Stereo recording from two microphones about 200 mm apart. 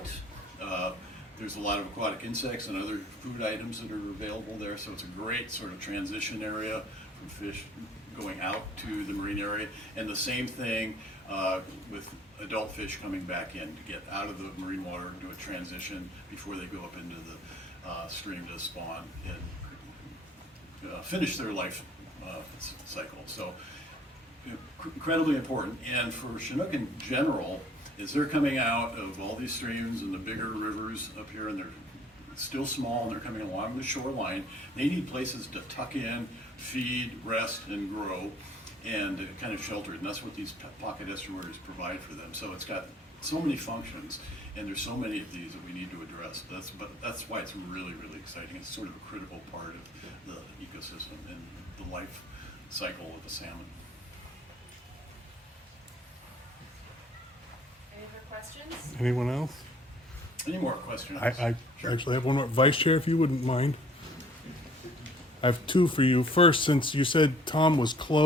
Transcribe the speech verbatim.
Uh, there's a lot of aquatic insects and other food items that are available there, so it's a great sort of transition area from fish going out to the marine area. And the same thing uh, with adult fish coming back in to get out of the marine water and do a transition before they go up into the uh, stream to spawn and uh, finish their life uh, cycle. So incredibly important. And for Chinook in general, is they're coming out of all these streams and the bigger rivers up here, and they're still small and they're coming along the shoreline. They need places to tuck in, feed, rest, and grow, and kind of shelter. And that's what these pocket estuaries provide for them. So it's got so many functions, and there's so many of these that we need to address. That's but that's why it's really, really exciting. It's sort of a critical part of the ecosystem and the life cycle of a salmon. Any other questions? Anyone else? Any more questions? I, I sure. actually have one more. Vice Chair, if you wouldn't mind. I have two for you. First, since you said Tom was close.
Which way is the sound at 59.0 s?
Centre (ahead or behind).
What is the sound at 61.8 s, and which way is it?
Speech, 25° left (ahead or behind).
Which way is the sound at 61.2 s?
5° left (ahead or behind).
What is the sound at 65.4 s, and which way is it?
Speech, 25° left (ahead or behind).